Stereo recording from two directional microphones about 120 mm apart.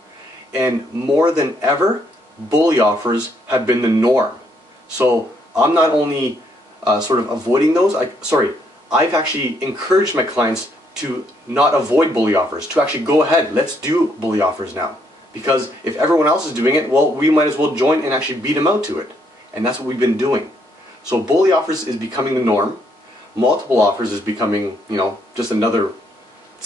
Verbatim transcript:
And more than ever, bully offers have been the norm. So I'm not only uh, sort of avoiding those, I, sorry, I've actually encouraged my clients to not avoid bully offers, to actually go ahead, let's do bully offers now. Because if everyone else is doing it, well, we might as well join and actually beat them out to it. And that's what we've been doing. So bully offers is becoming the norm. Multiple offers is becoming, you know, just another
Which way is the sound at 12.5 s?
10° right (ahead or behind).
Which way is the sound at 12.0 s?
25° right (ahead or behind).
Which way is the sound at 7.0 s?
35° right (ahead or behind).